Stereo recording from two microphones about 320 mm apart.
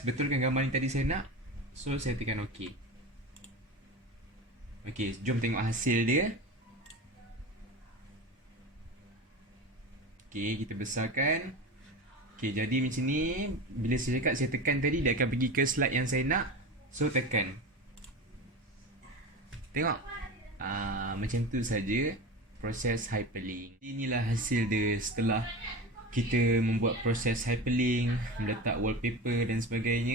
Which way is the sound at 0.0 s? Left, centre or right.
Right.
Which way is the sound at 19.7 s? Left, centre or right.
Right.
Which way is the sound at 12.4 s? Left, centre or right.
Right.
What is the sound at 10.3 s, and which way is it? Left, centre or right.
Speech, right.